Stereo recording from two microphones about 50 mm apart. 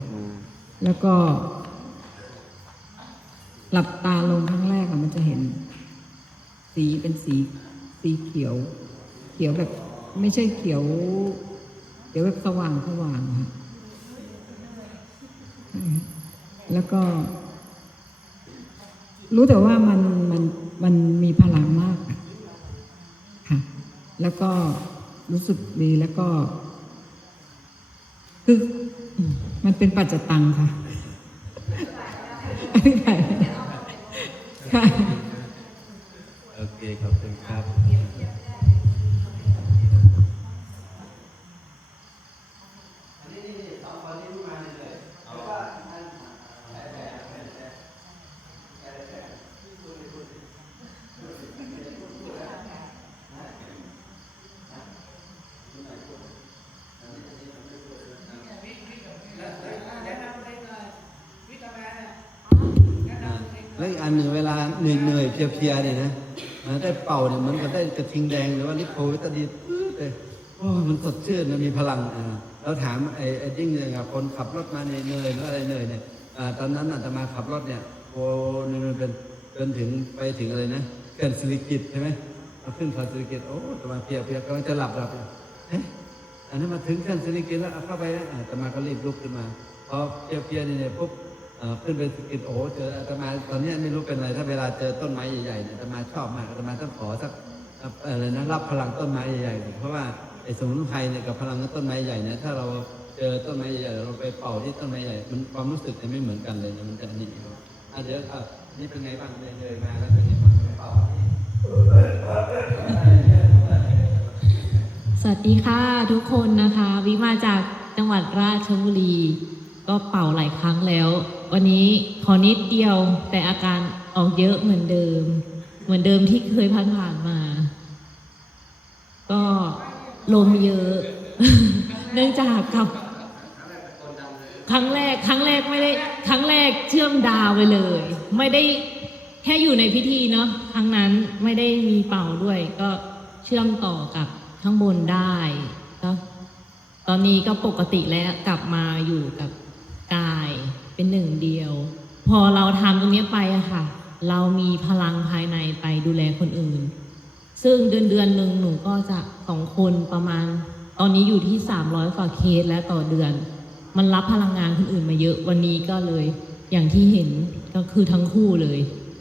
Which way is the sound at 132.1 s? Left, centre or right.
Right.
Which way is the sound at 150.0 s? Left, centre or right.
Right.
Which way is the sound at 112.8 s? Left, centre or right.
Right.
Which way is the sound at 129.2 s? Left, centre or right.
Right.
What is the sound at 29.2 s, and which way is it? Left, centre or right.
Speech, right.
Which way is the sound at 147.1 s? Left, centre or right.
Right.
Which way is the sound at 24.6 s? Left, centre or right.
Centre.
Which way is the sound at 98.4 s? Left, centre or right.
Right.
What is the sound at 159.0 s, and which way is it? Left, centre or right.
A woman's voice, right.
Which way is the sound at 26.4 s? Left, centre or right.
Centre.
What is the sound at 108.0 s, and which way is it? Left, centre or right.
A woman's voice, right.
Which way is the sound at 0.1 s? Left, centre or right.
Right.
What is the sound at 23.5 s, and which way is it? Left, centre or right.
Insect, right.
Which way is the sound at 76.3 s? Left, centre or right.
Right.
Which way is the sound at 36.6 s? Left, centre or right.
Right.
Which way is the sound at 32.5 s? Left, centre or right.
Right.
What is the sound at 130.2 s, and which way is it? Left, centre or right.
A woman's voice, right.